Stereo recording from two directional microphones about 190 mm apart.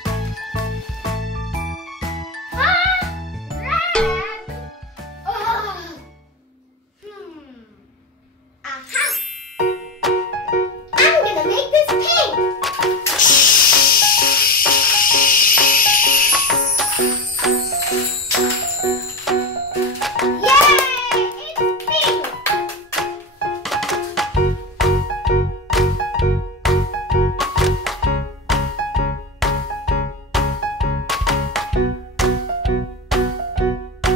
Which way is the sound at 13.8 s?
50° left (ahead or behind).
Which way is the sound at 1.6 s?
Centre (ahead or behind).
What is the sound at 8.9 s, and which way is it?
Ding, centre (ahead or behind).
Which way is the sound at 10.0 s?
Centre (ahead or behind).